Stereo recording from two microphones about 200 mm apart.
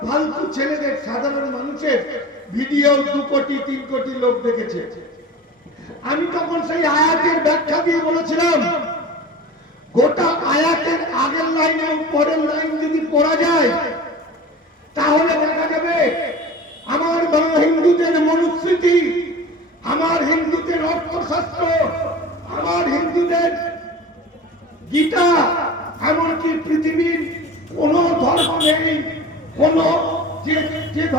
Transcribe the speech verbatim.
ফালতু ছেলেদের, সাধারণ মানুষের ভিডিও দু কোটি তিন কোটি লোক দেখেছে। আমি তখন সেই আয়াতের ব্যাখ্যা দিয়ে বলেছিলাম, গোটা আয়াতের আগের লাইন এবং পরের লাইন যদি পড়া যায় তাহলে দেখা যাবে আমার হিন্দুদের মনুস্মৃতি, আমার হিন্দুদের অর্থশাস্ত্র, আমার হিন্দুদের গীতা, এমনকি পৃথিবীর কোন ধর্ম নেই, কোন যে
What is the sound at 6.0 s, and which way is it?
A man's voice, 20° left (ahead or behind).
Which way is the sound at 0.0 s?
20° left (ahead or behind).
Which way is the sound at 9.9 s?
20° left (ahead or behind).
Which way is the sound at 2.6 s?
20° left (ahead or behind).